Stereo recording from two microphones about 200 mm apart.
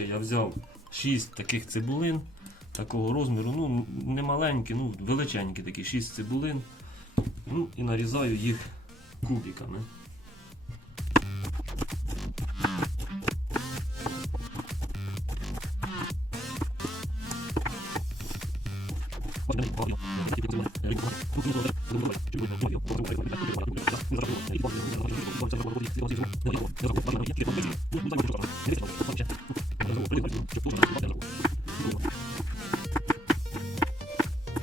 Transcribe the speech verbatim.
Я взяв шість таких цибулин, такого розміру, ну не маленькі, ну величенькі такі, шість цибулин. Ну і нарізаю їх кубиками.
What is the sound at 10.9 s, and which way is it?
Music, centre (ahead or behind).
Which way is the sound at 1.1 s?
40° left (ahead or behind).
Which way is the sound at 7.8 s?
40° left (ahead or behind).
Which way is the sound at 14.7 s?
Centre (ahead or behind).